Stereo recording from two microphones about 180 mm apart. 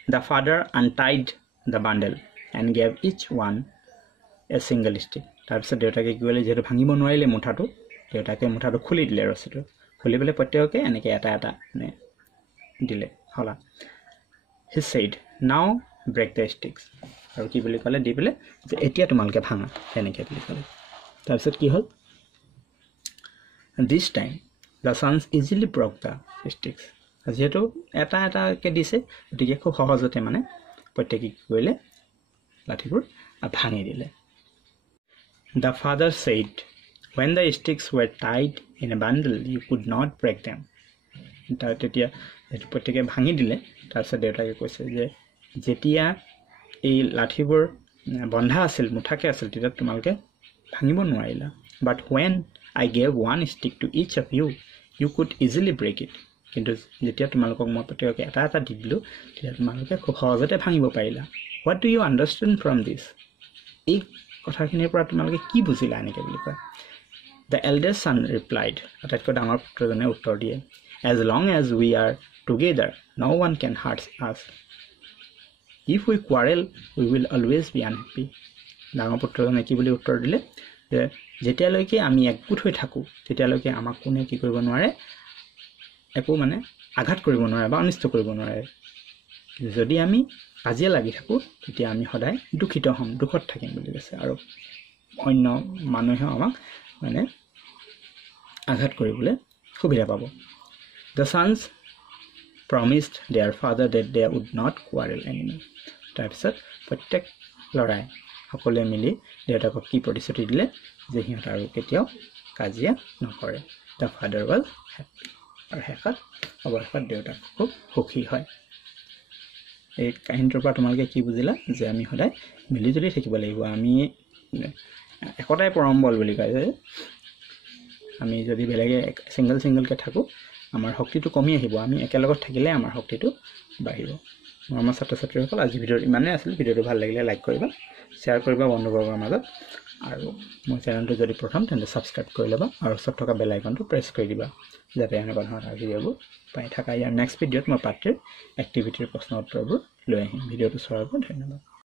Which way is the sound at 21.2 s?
30° left (ahead or behind).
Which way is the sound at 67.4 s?
20° left (ahead or behind).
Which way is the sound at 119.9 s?
30° left (ahead or behind).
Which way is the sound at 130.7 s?
20° left (ahead or behind).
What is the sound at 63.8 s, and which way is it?
Speech, 20° left (ahead or behind).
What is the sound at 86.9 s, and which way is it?
Speech, 20° left (ahead or behind).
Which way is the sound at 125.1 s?
20° left (ahead or behind).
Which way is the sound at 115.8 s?
20° left (ahead or behind).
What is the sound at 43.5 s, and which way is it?
Speech, 25° left (ahead or behind).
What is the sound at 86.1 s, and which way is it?
Speech, 20° left (ahead or behind).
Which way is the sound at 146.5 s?
20° left (ahead or behind).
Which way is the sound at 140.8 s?
15° left (ahead or behind).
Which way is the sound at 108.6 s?
25° left (ahead or behind).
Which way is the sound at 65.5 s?
25° left (ahead or behind).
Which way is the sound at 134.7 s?
20° left (ahead or behind).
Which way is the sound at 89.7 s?
20° left (ahead or behind).